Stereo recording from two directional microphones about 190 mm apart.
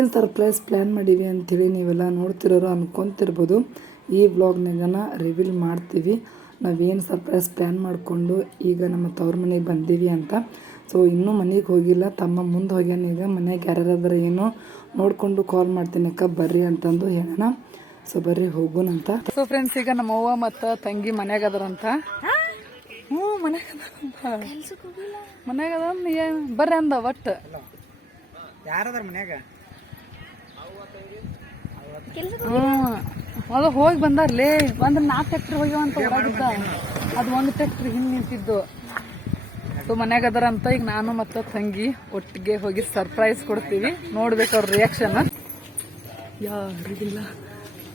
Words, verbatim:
Surprise plan ಮಾಡೀವಿ ಅಂಥೇಳಿ ನೀವೆಲ್ಲ ನೋಡ್ತಿರೋರು ಅನ್ಕೊತಿರ್ಬೋದು. ಈ ವ್ಲಾಗ್ನಾಗನ ರಿವೀಲ್ ಮಾಡ್ತೀವಿ ನಾವೇನು ಸರ್ಪ್ರೈಸ್ ಪ್ಲ್ಯಾನ್ ಮಾಡಿಕೊಂಡು ಈಗ ನಮ್ಮ ತವ್ರ ಮನೆಗೆ ಬಂದೀವಿ ಅಂತ. ಸೊ ಇನ್ನೂ ಮನೆಗೆ ಹೋಗಿಲ್ಲ, ತಮ್ಮ ಮುಂದೆ ಹೋಗ್ಯಾನ. ಈಗ ಮನೆಗೆ ಯಾರ್ಯಾರಾದ್ರೆ ಏನೋ ನೋಡಿಕೊಂಡು ಕಾಲ್ ಮಾಡ್ತೀನಿ ಅಕ್ಕ ಬರ್ರಿ ಅಂತಂದು ಹೇಳೋಣ. ಸೊ ಬರ್ರಿ ಹೋಗೋಣಂತ. ಸೊ ಫ್ರೆಂಡ್ಸ್, ಈಗ ನಮ್ಮ ಅವ್ವ ಮತ್ತು ತಂಗಿ ಮನ್ಯಾಗ ಅದಾರಂತ. ಹ್ಞೂ ಮನ್ಯಾಗ ಮನ್ಯಾಗ ಅದ ಬರ್ರಿ ಅಂದ ಒಟ್ಟು ಯಾರದಾರ ಮನ್ಯಾಗ. ಹ್ಞೂ ಅದು ಹೋಗಿ ಬಂದಾರ್ಲೇ. ಒಂದು ನಾಲ್ಕು ಟ್ಯಾಕ್ಟ್ರಿ ಹೋಗ್ಯಾವಂತ ಹೊರಗಿದ್ದ, ಅದು ಒಂದು ಟ್ಯಾಕ್ಟ್ರಿ ಹಿಂದೆ ನಿಂತಿದ್ದು. ಸೊ ಮನ್ಯಾಗ ಅದಾರಂತ. ಈಗ ನಾನು ಮತ್ತು ತಂಗಿ ಒಟ್ಟಿಗೆ ಹೋಗಿ ಸರ್ಪ್ರೈಸ್ ಕೊಡ್ತೀವಿ, ನೋಡ್ಬೇಕು ಅವ್ರ ರಿಯಾಕ್ಷನ್. ಯಾರಿಗಿಲ್ಲ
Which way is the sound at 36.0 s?
50° right (ahead or behind).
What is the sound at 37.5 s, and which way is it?
Speech, 15° left (ahead or behind).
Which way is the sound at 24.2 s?
15° left (ahead or behind).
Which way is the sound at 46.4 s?
Centre (ahead or behind).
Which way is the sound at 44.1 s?
5° left (ahead or behind).